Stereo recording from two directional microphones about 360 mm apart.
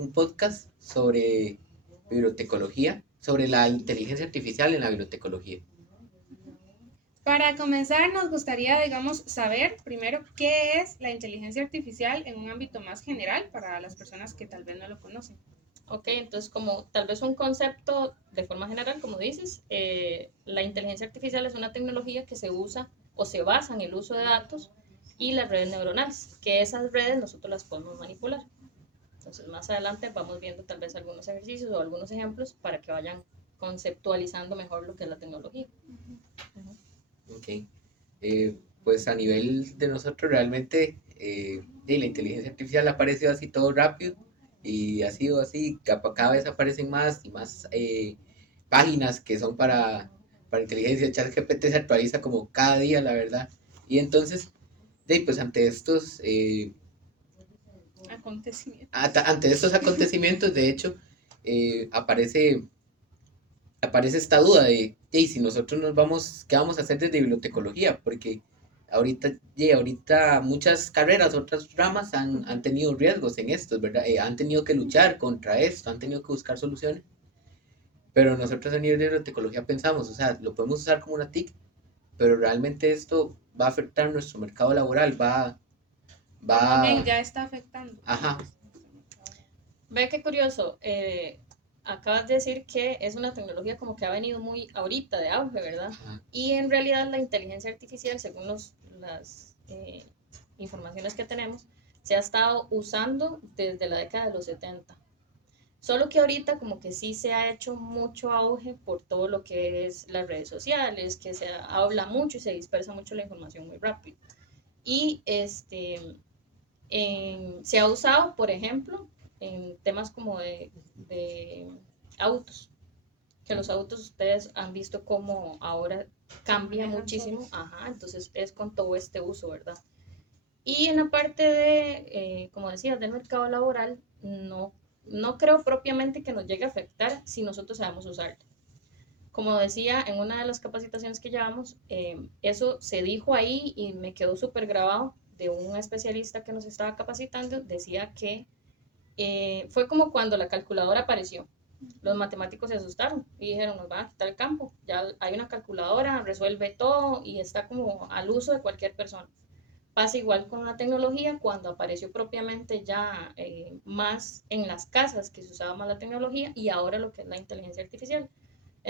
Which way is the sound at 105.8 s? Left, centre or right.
Right.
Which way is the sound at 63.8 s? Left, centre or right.
Right.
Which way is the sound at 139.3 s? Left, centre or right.
Right.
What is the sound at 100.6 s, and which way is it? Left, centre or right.
A woman's voice, right.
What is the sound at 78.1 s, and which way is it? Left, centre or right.
Speech, right.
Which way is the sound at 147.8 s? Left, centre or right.
Right.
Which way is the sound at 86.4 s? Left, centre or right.
Right.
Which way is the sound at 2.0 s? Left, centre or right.
Right.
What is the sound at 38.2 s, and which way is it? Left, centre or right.
Speech, right.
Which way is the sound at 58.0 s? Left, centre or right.
Right.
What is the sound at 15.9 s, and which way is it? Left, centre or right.
A woman's voice, right.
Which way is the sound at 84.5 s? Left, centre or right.
Right.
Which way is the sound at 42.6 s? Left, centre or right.
Right.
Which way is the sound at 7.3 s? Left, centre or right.
Right.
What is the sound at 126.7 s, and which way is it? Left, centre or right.
A woman's voice, right.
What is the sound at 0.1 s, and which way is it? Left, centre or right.
A woman's voice, right.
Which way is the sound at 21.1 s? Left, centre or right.
Right.